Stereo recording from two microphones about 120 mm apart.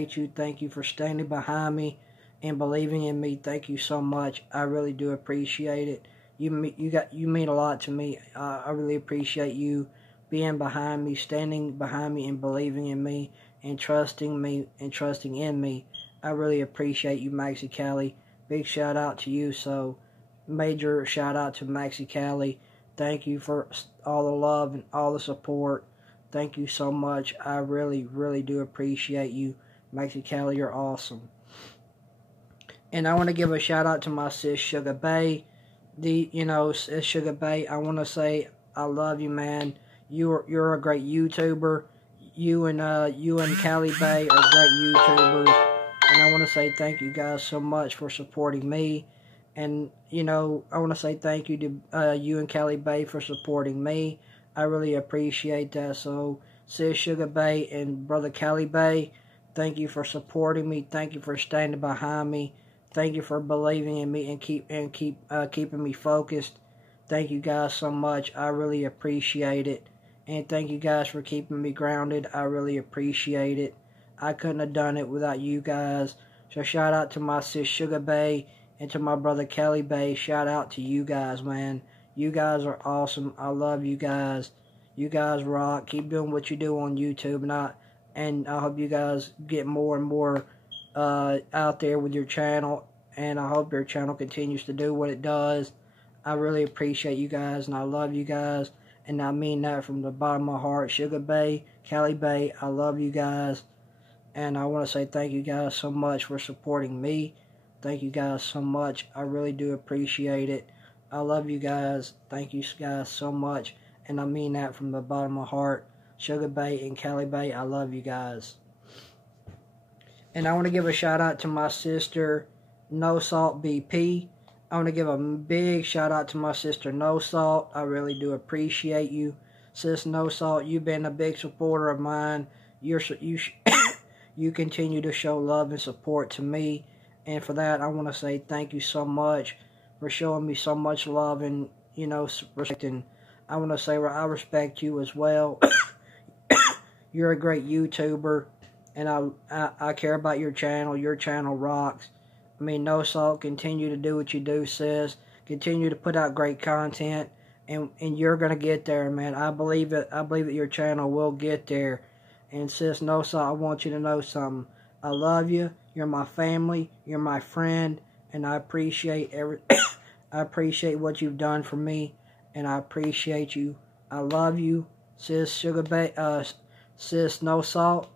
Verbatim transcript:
you. Thank you for standing behind me and believing in me. Thank you so much. I really do appreciate it. You you got you mean a lot to me. Uh, I really appreciate you being behind me, standing behind me, and believing in me, and trusting me, and trusting in me. I really appreciate you, Maxie Callie. Big shout out to you. So, major shout out to Maxie Callie. Thank you for all the love and all the support. Thank you so much. I really, really do appreciate you. Maxie Callie, you're awesome. And I want to give a shout out to my sis, Sugar Bay. The, you know, sis Sugar Bay, I want to say I love you, man. You're, you're a great YouTuber. You and, uh, you and Callie Bay are great YouTubers. And I want to say thank you guys so much for supporting me. And, you know, I want to say thank you to uh, you and Callie Bay for supporting me. I really appreciate that. So, sis Sugar Bay and brother Callie Bay, thank you for supporting me. Thank you for standing behind me. Thank you for believing in me and keep and keep uh, keeping me focused. Thank you guys so much. I really appreciate it. And thank you guys for keeping me grounded. I really appreciate it. I couldn't have done it without you guys. So shout out to my sis Sugar Bay and to my brother Callie Bay. Shout out to you guys, man. You guys are awesome. I love you guys. You guys rock. Keep doing what you do on YouTube. And I, and I hope you guys get more and more uh, out there with your channel. And I hope your channel continues to do what it does. I really appreciate you guys. And I love you guys. And I mean that from the bottom of my heart. Sugar Bay, Callie Bay, I love you guys. And I want to say thank you guys so much for supporting me. Thank you guys so much. I really do appreciate it. I love you guys. Thank you guys so much. And I mean that from the bottom of my heart. Sugar Bay and Callie Bay, I love you guys. And I want to give a shout out to my sister, No Salt B P. I want to give a big shout out to my sister, No Salt. I really do appreciate you. Sis No Salt, you've been a big supporter of mine. You're, you, you continue to show love and support to me. And for that, I want to say thank you so much for showing me so much love and, you know, respect. And I want to say, well, I respect you as well. You're a great YouTuber, and I, I I care about your channel. Your channel rocks. I mean, No Salt, continue to do what you do, sis. Continue to put out great content, and and you're gonna get there, man. I believe it. I believe that your channel will get there. And sis, No Salt, I want you to know something. I love you. You're my family. You're my friend. And I appreciate every, I appreciate what you've done for me, and I appreciate you. I love you, sis Sugar Bay, uh, sis No Salt.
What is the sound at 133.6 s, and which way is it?
Speech, 10° left (ahead or behind).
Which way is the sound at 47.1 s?
10° left (ahead or behind).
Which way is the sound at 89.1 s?
15° left (ahead or behind).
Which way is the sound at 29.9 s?
20° left (ahead or behind).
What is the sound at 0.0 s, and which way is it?
Speech, 15° left (ahead or behind).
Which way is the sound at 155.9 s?
15° left (ahead or behind).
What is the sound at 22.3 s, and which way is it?
Speech, 15° left (ahead or behind).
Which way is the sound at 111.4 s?
5° left (ahead or behind).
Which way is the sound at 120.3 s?
10° left (ahead or behind).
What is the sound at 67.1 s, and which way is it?
Speech, 15° left (ahead or behind).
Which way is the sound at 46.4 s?
15° left (ahead or behind).